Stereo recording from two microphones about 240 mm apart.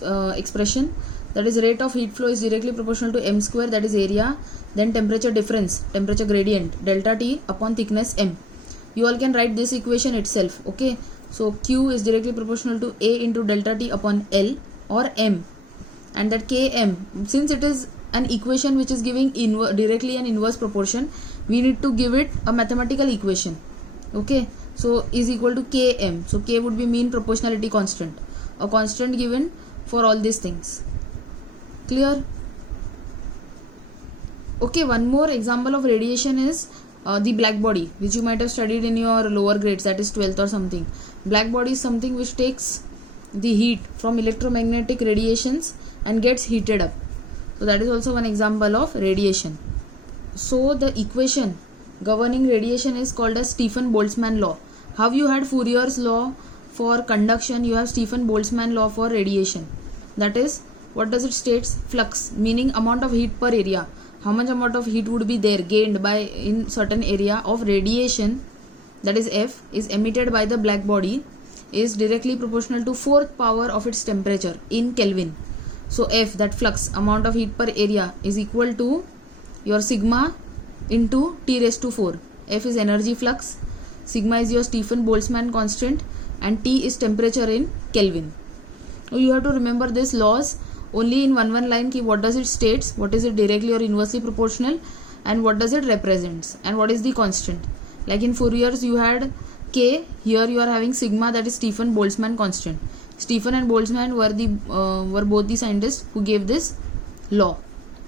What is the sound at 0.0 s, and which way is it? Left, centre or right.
Speech, centre.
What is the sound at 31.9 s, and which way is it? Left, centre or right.
Speech, centre.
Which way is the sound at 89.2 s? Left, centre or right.
Right.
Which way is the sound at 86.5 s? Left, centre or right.
Right.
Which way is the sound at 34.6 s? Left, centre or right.
Right.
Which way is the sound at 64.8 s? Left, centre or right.
Right.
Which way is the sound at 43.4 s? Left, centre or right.
Right.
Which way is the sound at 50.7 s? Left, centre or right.
Right.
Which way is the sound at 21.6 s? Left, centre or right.
Right.